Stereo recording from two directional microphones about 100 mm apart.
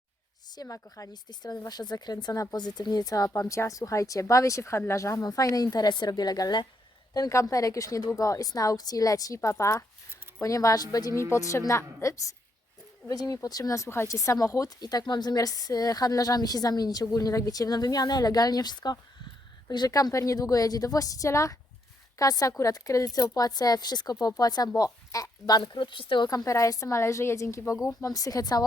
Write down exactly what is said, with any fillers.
Siema kochani, z tej strony wasza zakręcona pozytywnie cała pamcia. Słuchajcie, bawię się w handlarza, mam fajne interesy, robię legalne. Ten kamperek już niedługo jest na aukcji, leci, papa, ponieważ będzie mi potrzebna, ups, będzie mi potrzebna, słuchajcie, samochód i tak mam zamiar z handlarzami się zamienić ogólnie, tak wiecie, na wymianę, legalnie wszystko. Także kamper niedługo jedzie do właściciela. Kasa, akurat kredyty opłacę, wszystko poopłacam, bo e, bankrut przez tego kampera jestem, ale żyję dzięki Bogu, mam psychę całą.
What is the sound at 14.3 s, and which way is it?
Speech, 35° left (ahead or behind).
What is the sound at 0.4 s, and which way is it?
A woman's voice, 40° left (ahead or behind).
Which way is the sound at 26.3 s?
35° left (ahead or behind).